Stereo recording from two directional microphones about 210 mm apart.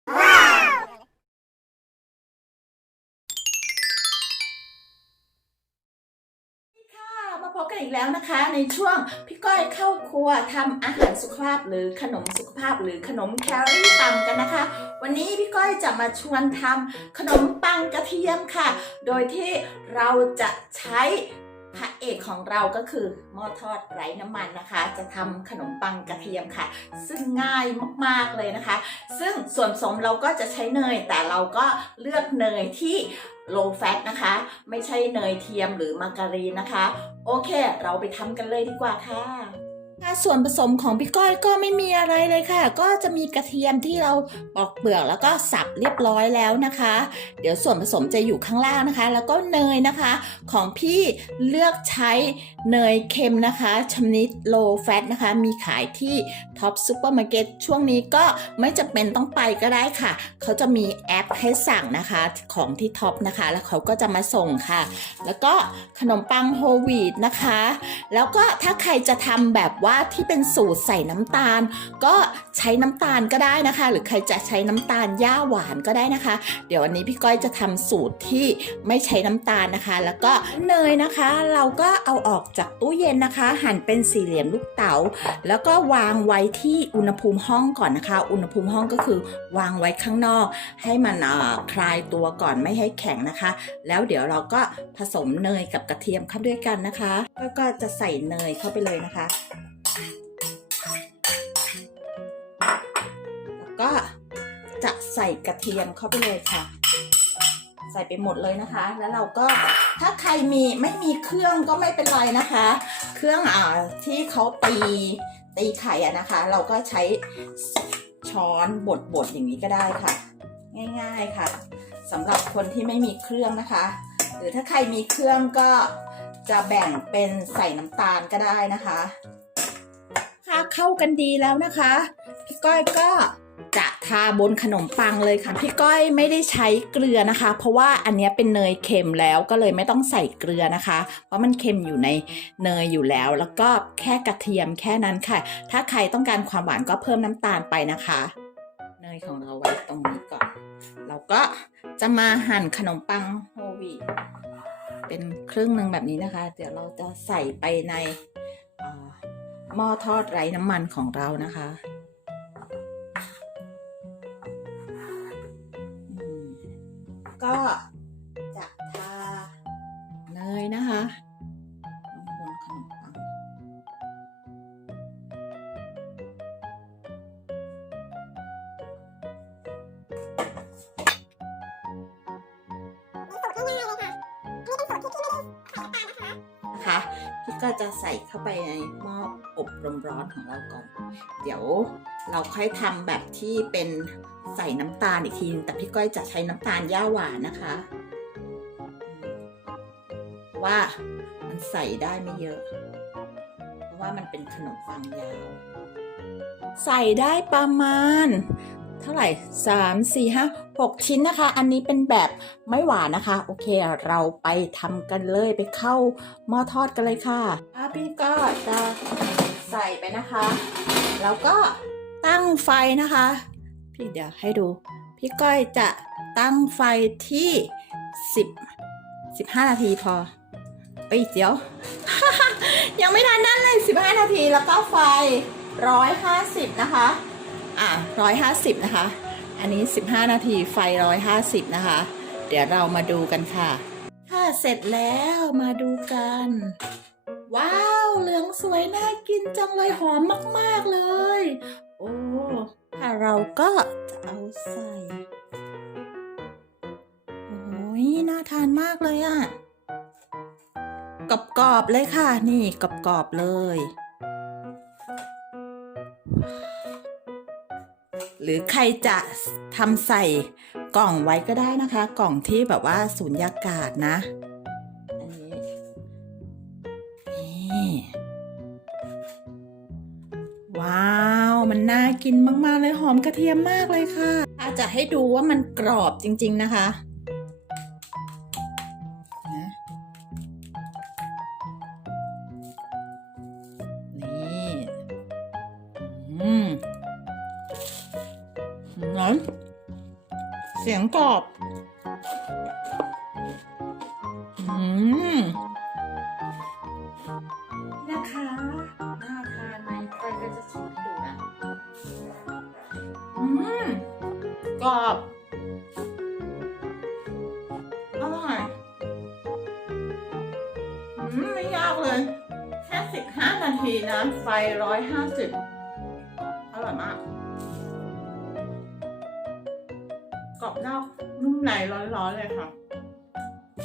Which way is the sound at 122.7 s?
50° left (ahead or behind).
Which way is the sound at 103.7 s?
45° left (ahead or behind).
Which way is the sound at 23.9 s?
Centre (ahead or behind).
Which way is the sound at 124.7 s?
50° left (ahead or behind).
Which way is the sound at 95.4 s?
55° left (ahead or behind).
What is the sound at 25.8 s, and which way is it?
A woman's voice, centre (ahead or behind).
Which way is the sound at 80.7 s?
40° left (ahead or behind).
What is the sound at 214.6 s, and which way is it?
Speech, 20° left (ahead or behind).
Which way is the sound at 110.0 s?
50° left (ahead or behind).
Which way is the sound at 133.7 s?
45° left (ahead or behind).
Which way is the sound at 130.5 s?
35° left (ahead or behind).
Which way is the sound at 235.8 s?
10° right (ahead or behind).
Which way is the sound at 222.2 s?
50° right (ahead or behind).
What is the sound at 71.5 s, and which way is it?
Speech, 35° right (ahead or behind).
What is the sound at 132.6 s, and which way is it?
Speech, 55° left (ahead or behind).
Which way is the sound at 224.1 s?
35° right (ahead or behind).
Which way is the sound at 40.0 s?
35° right (ahead or behind).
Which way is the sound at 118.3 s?
50° left (ahead or behind).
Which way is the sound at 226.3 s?
50° right (ahead or behind).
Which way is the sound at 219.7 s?
15° right (ahead or behind).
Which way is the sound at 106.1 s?
10° left (ahead or behind).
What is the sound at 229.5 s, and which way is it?
A woman's voice, 55° right (ahead or behind).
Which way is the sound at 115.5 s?
50° left (ahead or behind).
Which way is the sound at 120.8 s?
50° left (ahead or behind).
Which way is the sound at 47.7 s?
35° right (ahead or behind).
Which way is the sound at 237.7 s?
50° right (ahead or behind).